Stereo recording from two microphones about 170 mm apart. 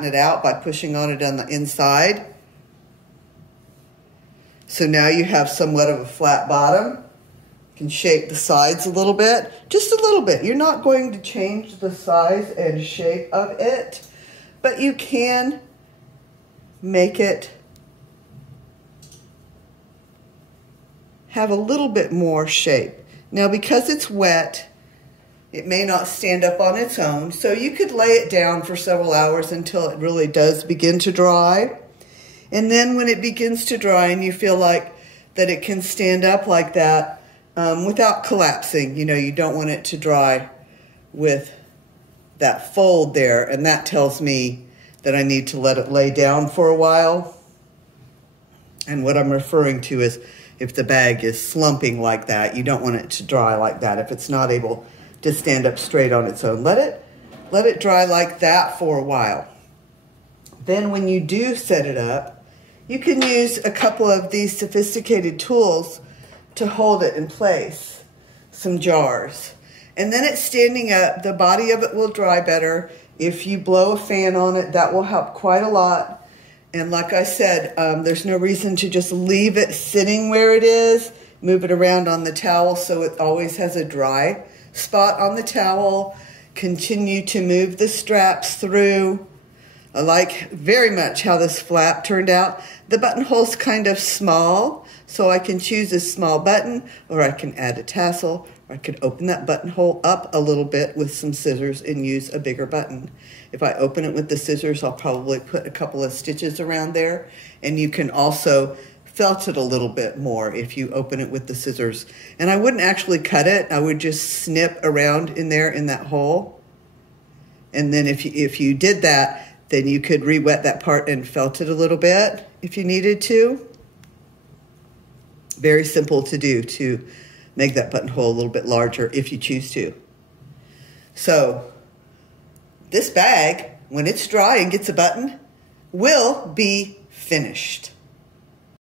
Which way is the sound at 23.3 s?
50° right (ahead or behind).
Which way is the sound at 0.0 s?
45° right (ahead or behind).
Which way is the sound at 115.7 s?
45° right (ahead or behind).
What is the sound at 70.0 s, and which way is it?
Speech, 55° right (ahead or behind).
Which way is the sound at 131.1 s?
50° right (ahead or behind).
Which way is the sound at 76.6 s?
50° right (ahead or behind).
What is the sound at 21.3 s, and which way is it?
Speech, 50° right (ahead or behind).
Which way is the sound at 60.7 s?
30° right (ahead or behind).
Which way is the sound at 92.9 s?
50° right (ahead or behind).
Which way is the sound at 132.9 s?
45° right (ahead or behind).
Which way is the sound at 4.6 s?
50° right (ahead or behind).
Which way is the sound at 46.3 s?
40° right (ahead or behind).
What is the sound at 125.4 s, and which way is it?
Speech, 50° right (ahead or behind).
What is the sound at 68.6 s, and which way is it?
Speech, 40° right (ahead or behind).